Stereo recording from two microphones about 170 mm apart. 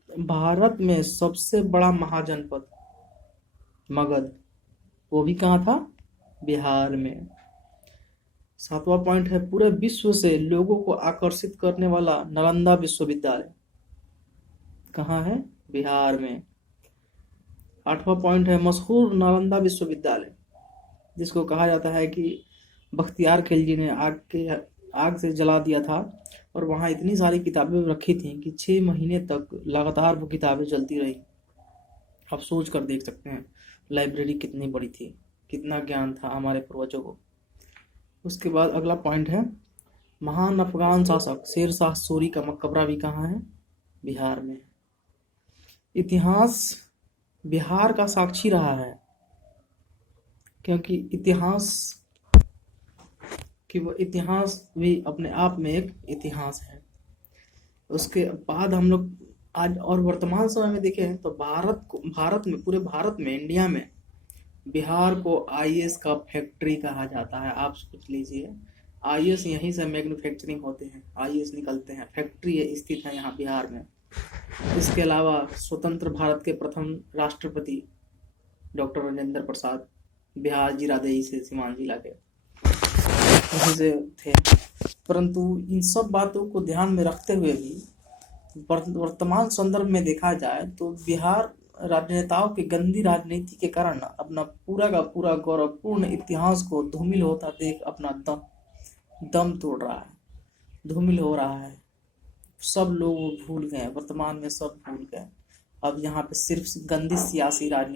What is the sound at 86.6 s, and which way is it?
Speech, 40° right (ahead or behind).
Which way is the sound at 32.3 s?
35° right (ahead or behind).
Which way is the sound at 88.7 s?
35° right (ahead or behind).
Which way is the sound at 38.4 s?
40° right (ahead or behind).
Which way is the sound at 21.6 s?
40° right (ahead or behind).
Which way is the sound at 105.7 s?
40° right (ahead or behind).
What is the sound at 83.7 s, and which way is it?
Speech, 25° right (ahead or behind).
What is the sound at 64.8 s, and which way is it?
Speech, 50° right (ahead or behind).